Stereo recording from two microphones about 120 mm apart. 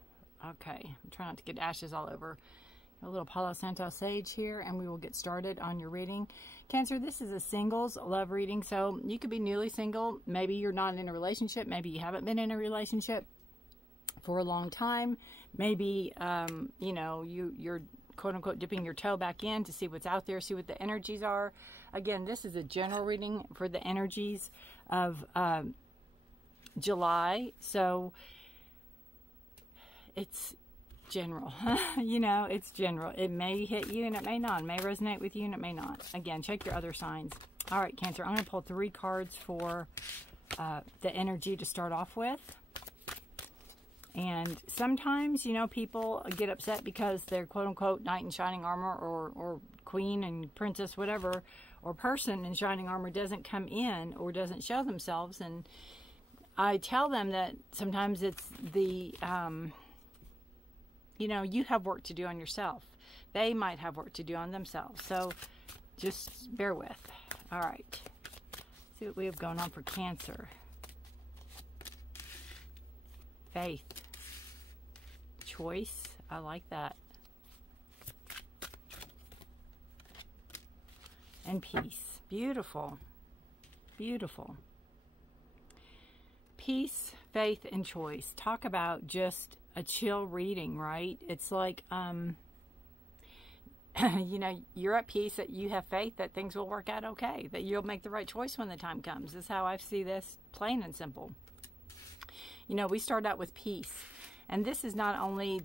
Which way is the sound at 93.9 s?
15° right (ahead or behind).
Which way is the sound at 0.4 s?
10° left (ahead or behind).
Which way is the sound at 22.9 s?
35° right (ahead or behind).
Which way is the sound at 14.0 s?
35° left (ahead or behind).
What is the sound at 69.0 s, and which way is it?
Speech, 5° left (ahead or behind).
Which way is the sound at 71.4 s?
25° left (ahead or behind).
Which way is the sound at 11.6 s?
10° left (ahead or behind).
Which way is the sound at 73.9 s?
15° left (ahead or behind).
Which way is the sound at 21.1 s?
15° right (ahead or behind).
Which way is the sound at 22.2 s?
35° right (ahead or behind).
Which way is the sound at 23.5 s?
5° right (ahead or behind).